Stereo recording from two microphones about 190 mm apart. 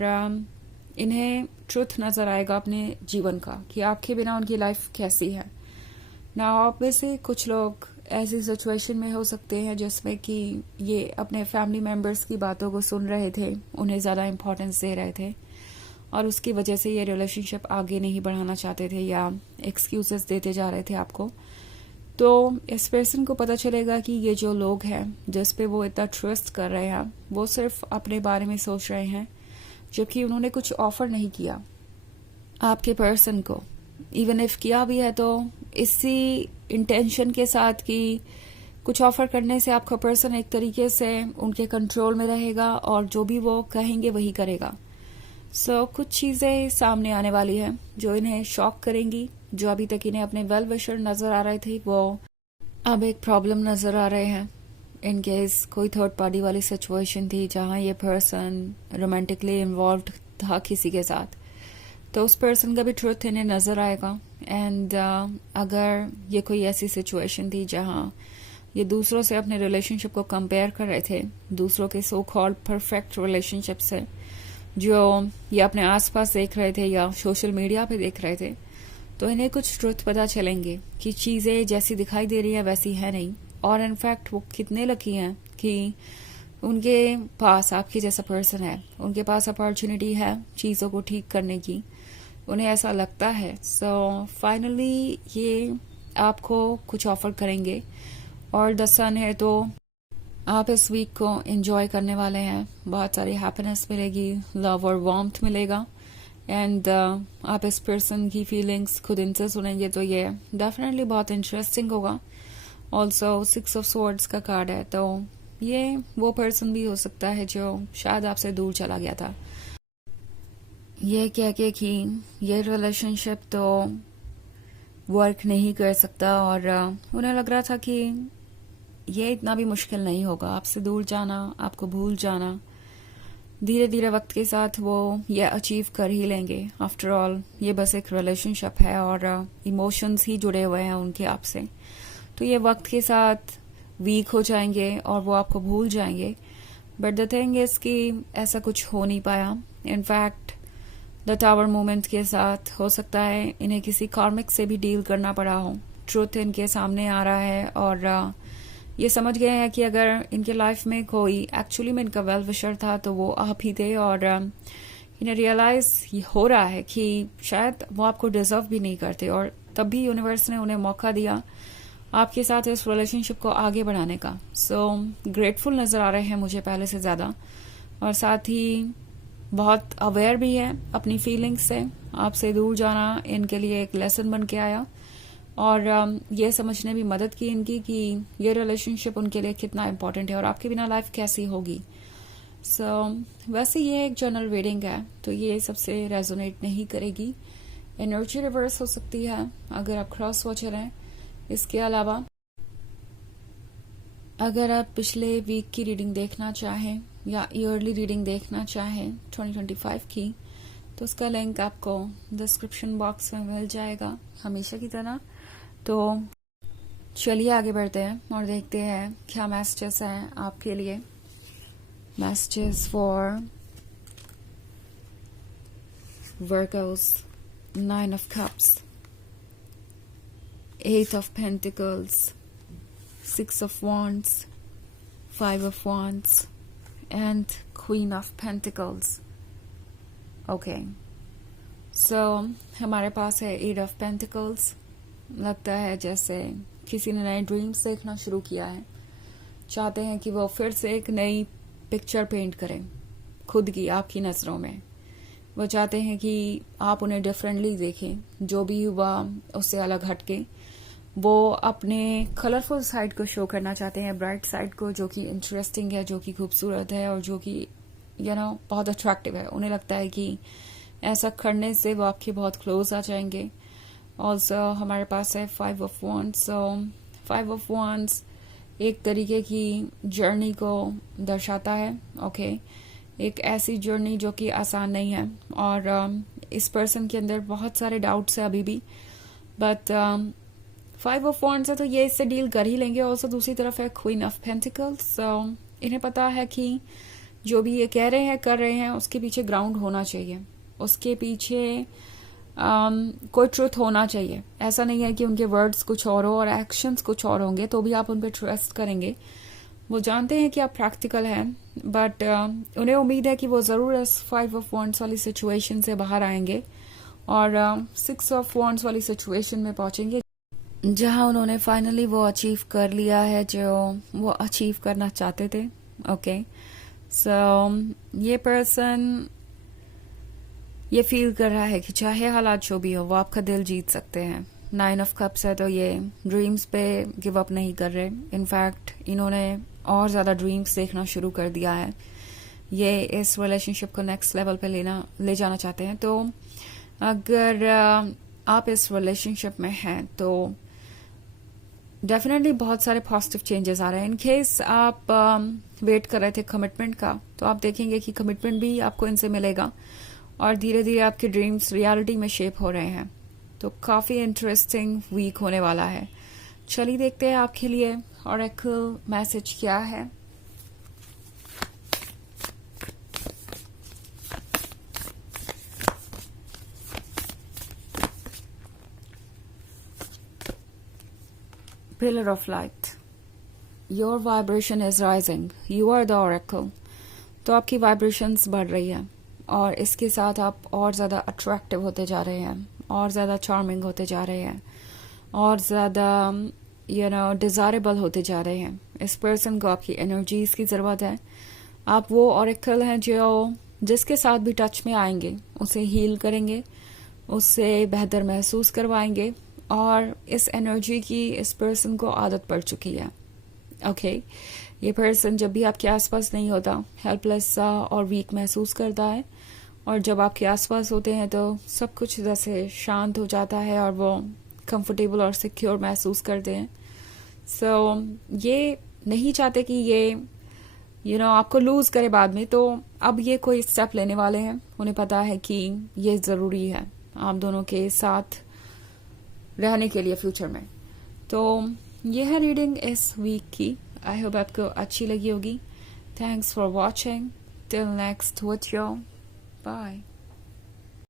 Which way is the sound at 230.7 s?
40° left (ahead or behind).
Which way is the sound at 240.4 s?
10° right (ahead or behind).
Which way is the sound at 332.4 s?
45° right (ahead or behind).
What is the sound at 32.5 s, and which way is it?
A woman's voice, 35° right (ahead or behind).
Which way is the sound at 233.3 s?
35° left (ahead or behind).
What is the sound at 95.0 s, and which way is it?
A woman's voice, 35° right (ahead or behind).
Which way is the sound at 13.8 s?
30° right (ahead or behind).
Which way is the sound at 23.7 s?
30° right (ahead or behind).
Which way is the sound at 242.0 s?
30° right (ahead or behind).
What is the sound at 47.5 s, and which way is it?
A woman's voice, 35° right (ahead or behind).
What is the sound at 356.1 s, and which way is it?
A woman's voice, 40° right (ahead or behind).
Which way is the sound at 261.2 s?
35° right (ahead or behind).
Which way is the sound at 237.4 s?
35° left (ahead or behind).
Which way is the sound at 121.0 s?
40° right (ahead or behind).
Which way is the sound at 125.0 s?
45° right (ahead or behind).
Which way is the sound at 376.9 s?
Centre (ahead or behind).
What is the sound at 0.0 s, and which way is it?
Speech, 35° right (ahead or behind).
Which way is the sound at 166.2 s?
35° right (ahead or behind).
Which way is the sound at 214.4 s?
15° right (ahead or behind).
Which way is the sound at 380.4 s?
Centre (ahead or behind).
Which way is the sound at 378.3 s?
20° right (ahead or behind).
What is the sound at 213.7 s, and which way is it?
A woman's voice, 35° right (ahead or behind).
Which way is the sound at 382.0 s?
10° right (ahead or behind).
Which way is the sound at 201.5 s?
30° right (ahead or behind).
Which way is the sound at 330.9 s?
45° right (ahead or behind).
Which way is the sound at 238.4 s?
Centre (ahead or behind).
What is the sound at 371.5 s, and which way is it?
Shuffling cards, centre (ahead or behind).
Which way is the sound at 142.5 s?
40° right (ahead or behind).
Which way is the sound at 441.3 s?
35° right (ahead or behind).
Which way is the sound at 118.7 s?
35° right (ahead or behind).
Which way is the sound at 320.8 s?
40° right (ahead or behind).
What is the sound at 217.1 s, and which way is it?
A woman's voice, 30° right (ahead or behind).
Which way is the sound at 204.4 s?
30° right (ahead or behind).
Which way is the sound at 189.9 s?
35° right (ahead or behind).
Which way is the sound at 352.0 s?
40° right (ahead or behind).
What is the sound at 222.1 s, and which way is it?
Speech, 30° left (ahead or behind).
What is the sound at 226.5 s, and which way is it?
Speech, 35° left (ahead or behind).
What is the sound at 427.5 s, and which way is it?
Speech, 35° right (ahead or behind).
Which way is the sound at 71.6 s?
40° right (ahead or behind).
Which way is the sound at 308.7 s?
30° right (ahead or behind).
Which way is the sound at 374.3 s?
5° right (ahead or behind).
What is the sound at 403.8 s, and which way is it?
A woman's voice, 35° right (ahead or behind).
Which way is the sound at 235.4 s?
35° left (ahead or behind).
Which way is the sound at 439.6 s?
20° right (ahead or behind).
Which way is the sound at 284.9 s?
30° right (ahead or behind).